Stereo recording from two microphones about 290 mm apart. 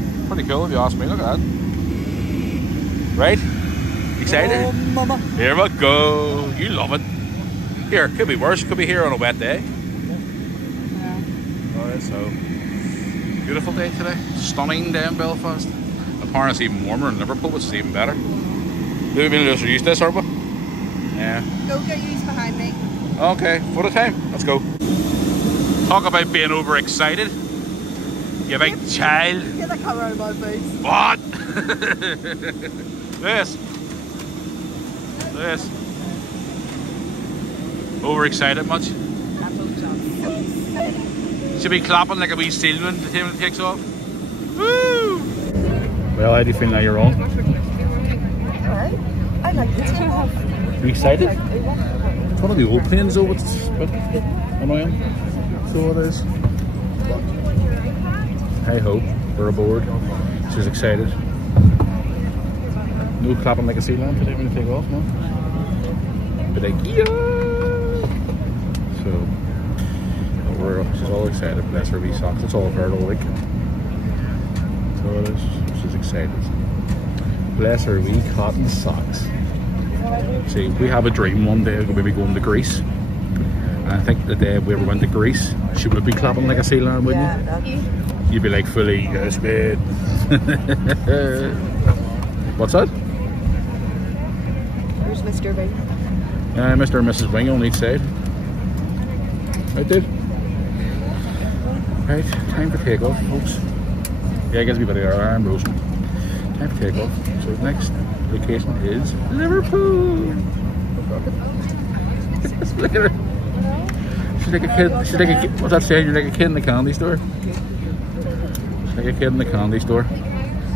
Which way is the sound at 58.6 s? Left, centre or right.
Centre.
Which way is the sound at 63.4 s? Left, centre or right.
Centre.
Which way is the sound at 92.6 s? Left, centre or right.
Centre.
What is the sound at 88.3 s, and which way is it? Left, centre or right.
Speech, centre.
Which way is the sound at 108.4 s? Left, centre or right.
Centre.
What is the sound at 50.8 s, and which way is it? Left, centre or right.
Speech, centre.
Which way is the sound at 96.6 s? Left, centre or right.
Centre.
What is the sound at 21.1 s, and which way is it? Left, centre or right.
Vehicle, centre.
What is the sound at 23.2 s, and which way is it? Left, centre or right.
Speech, centre.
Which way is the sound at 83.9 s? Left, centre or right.
Centre.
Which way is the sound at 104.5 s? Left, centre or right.
Centre.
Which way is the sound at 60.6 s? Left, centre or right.
Centre.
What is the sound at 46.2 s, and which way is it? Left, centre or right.
Speech, centre.